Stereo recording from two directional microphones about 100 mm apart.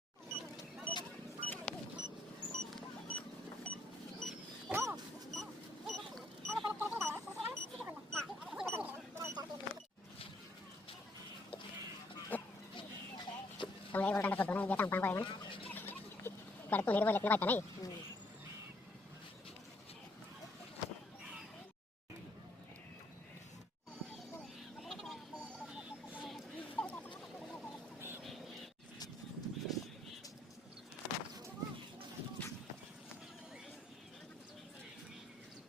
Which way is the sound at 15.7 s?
20° left (ahead or behind).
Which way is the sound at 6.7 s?
15° right (ahead or behind).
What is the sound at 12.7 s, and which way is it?
Vehicle, 55° left (ahead or behind).